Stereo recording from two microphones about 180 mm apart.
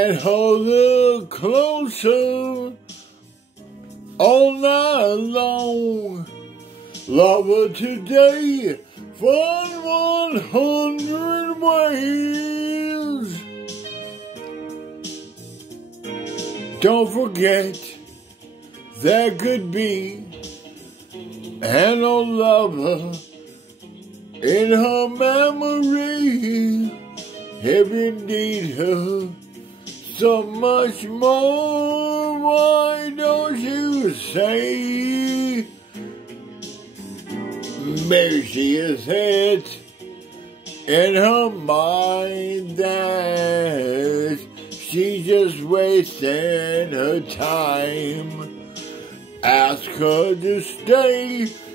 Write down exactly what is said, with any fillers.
And hold her closer all night long. Love her today for one hundred ways. Don't forget, there could be an old lover in her memory. If you need her so much more, why don't you say, maybe she has it in her mind that she's just wasting her time. Ask her to stay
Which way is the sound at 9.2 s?
30° left (ahead or behind).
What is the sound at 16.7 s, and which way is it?
Speech, 35° left (ahead or behind).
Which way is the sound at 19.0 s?
35° left (ahead or behind).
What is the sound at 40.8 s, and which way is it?
Music, 35° left (ahead or behind).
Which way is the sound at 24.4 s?
25° left (ahead or behind).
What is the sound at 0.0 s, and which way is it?
Speech, 30° left (ahead or behind).